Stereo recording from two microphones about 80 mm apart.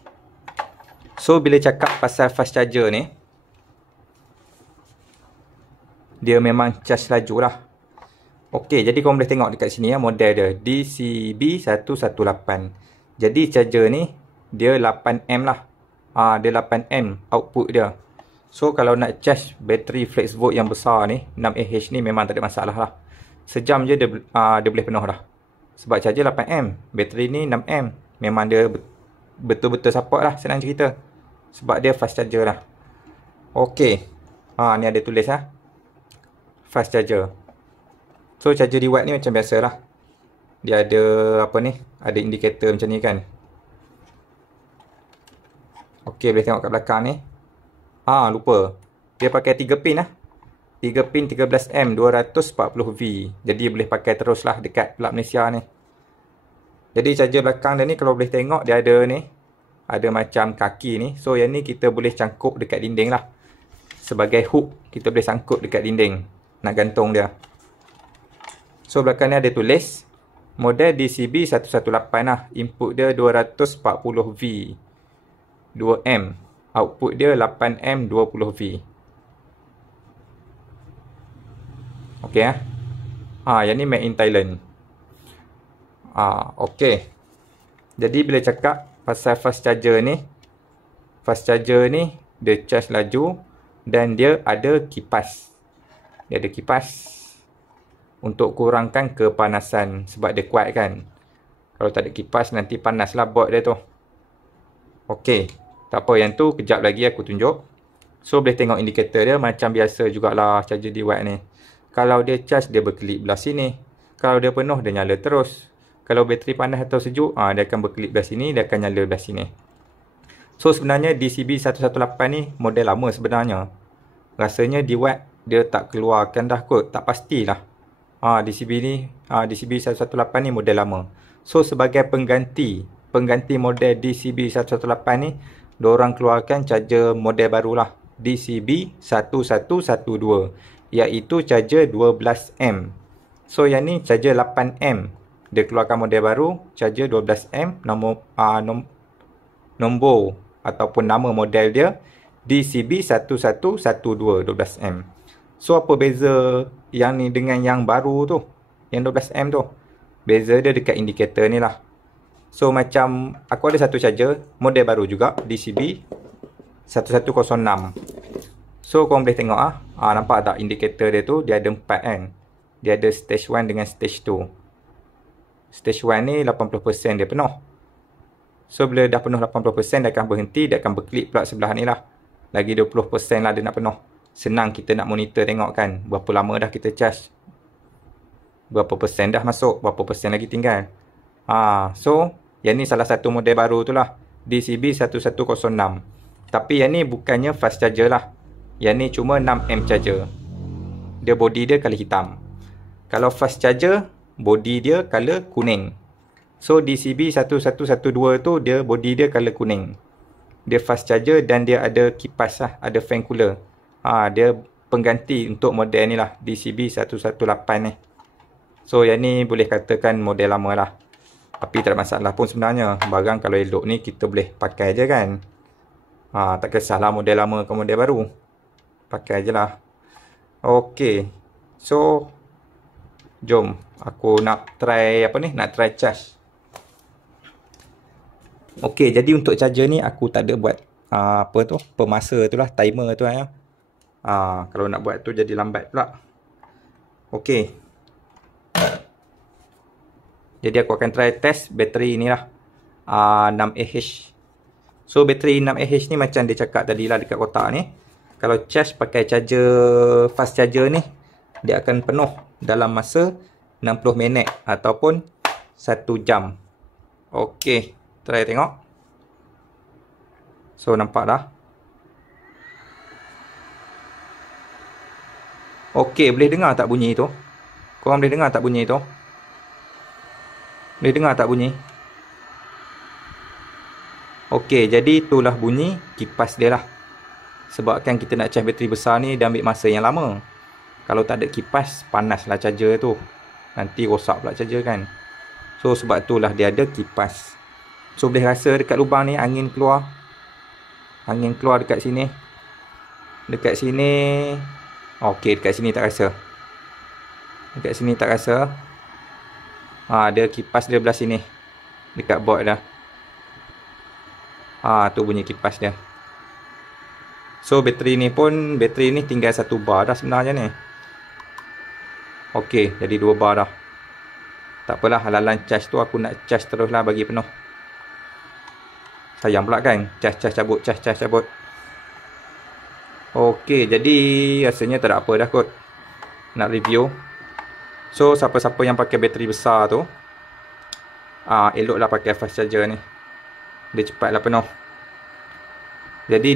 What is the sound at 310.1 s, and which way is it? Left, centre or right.
Speech, centre.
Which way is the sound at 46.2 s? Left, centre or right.
Right.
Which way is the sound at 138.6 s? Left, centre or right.
Centre.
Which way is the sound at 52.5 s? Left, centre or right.
Right.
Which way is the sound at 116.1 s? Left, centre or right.
Right.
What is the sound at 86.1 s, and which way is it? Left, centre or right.
Speech, right.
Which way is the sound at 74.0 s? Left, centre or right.
Centre.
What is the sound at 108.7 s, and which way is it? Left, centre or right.
Speech, right.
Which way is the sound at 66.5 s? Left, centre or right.
Right.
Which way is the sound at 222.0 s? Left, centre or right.
Right.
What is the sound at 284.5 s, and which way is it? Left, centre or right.
Speech, centre.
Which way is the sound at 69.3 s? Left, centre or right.
Right.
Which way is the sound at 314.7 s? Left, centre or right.
Centre.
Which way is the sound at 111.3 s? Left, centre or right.
Right.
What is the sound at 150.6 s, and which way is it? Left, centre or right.
Speech, centre.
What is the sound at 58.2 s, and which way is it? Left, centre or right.
Speech, right.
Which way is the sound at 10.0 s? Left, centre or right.
Right.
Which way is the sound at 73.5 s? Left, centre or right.
Right.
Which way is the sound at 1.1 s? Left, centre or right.
Centre.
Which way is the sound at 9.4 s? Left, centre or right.
Right.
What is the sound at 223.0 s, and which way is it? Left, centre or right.
Speech, centre.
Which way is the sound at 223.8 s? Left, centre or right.
Right.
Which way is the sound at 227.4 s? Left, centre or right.
Right.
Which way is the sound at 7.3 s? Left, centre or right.
Right.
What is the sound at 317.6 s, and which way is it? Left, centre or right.
Speech, centre.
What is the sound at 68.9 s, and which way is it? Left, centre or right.
Speech, right.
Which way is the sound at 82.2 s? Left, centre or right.
Right.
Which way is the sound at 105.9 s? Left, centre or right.
Centre.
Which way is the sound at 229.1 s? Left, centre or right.
Right.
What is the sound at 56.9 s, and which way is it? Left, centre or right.
Speech, right.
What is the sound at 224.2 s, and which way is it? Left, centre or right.
Speech, right.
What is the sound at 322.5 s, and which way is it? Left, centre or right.
Speech, centre.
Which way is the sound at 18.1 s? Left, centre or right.
Centre.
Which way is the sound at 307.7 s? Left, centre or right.
Centre.